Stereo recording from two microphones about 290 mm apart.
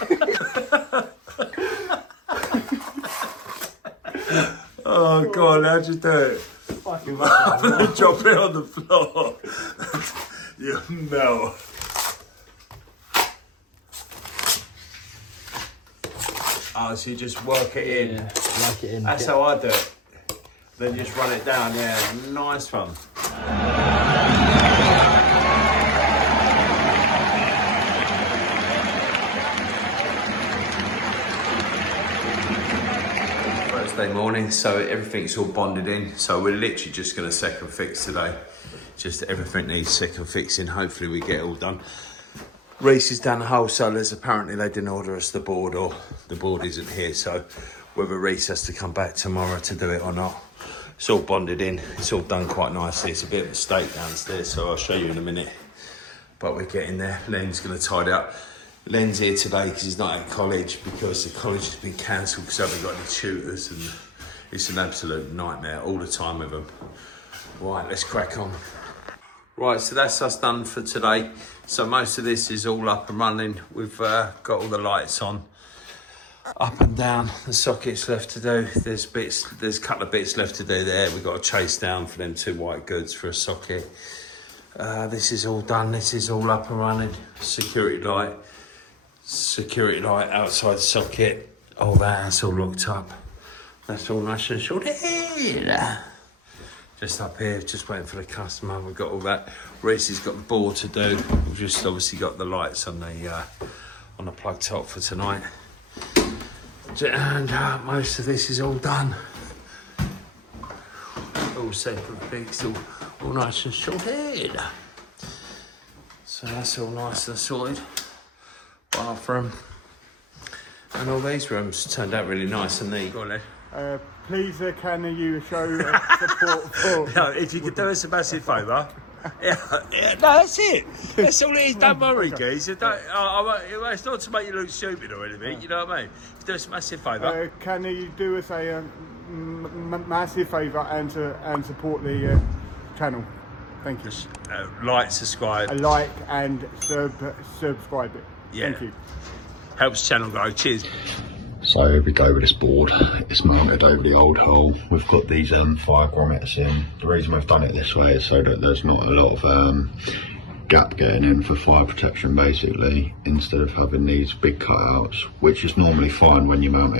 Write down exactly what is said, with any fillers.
Oh, go on, how'd you do it? Fucking much. Drop it on the floor. You melt. Oh, so you just work it in. Yeah, work it in. That's how I do it. Then just run it down, yeah. Nice one. Thursday morning, so everything's all bonded in. So we're literally just going to second fix today. Just everything needs second fixing. Hopefully we get it all done. Reese is down the wholesalers. Apparently they didn't order us the board, or the board isn't here. So whether Reese has to come back tomorrow to do it or not, it's all bonded in. It's all done quite nicely. It's a bit of a state downstairs, so I'll show you in a minute. But we're getting there. Len's going to tidy up. Len's here today because he's not at college, because the college has been cancelled because they haven't got any tutors, and it's an absolute nightmare all the time with them. Right, let's crack on. Right, so that's us done for today. So most of this is all up and running. We've uh, got all the lights on, up and down. The sockets left to do. There's bits. There's a couple of bits left to do there. We've got to chase down for them two white goods for a socket. Uh, this is all done. This is all up and running. Security light. Security light outside the socket. All that, that's all looked up. That's all nice and short. Just up here, just waiting for the customer. We've got all that. Reese has got the board to do. We've just obviously got the lights on the uh, on the plug top for tonight. And uh, most of this is all done. All separate fixed, all, all nice and sorted. So that's all nice and sorted. Bathroom. And all these rooms turned out really nice and neat. Go on then. Uh, please, uh, can you show uh, support for... No, if you could do us a massive favour. Yeah, yeah, no, that's it. That's all it is. Don't worry, guys. Don't, uh, it's not to make you look stupid or anything, you know what I mean? If you do us a massive favour. Uh, can you do us a uh, m massive favour and, uh, and support the uh, channel? Thank you. Uh, like, subscribe. A like and sub subscribe it. Yeah. Thank you. Helps channel grow. Cheers. So here we go with this board. It's mounted over the old hole. We've got these um, fire grommets in. The reason we've done it this way is so that there's not a lot of um, gap getting in for fire protection, basically, instead of having these big cutouts, which is normally fine when you mount it.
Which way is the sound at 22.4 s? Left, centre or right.
Centre.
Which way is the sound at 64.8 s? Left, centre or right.
Centre.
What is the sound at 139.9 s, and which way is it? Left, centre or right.
Speech, centre.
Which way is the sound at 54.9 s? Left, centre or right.
Centre.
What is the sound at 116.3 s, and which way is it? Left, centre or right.
Speech, centre.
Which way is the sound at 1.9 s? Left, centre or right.
Centre.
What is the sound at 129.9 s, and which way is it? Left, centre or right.
Speech, left.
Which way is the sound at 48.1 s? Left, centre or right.
Centre.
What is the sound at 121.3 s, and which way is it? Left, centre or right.
Speech, centre.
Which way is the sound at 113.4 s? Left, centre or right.
Centre.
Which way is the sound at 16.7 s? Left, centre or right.
Centre.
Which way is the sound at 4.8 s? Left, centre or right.
Centre.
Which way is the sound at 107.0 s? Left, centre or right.
Centre.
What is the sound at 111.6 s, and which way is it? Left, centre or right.
Speech, centre.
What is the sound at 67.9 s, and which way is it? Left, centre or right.
Speech, centre.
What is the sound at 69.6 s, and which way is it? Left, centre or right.
Speech, centre.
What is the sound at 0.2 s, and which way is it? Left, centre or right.
Chuckle, centre.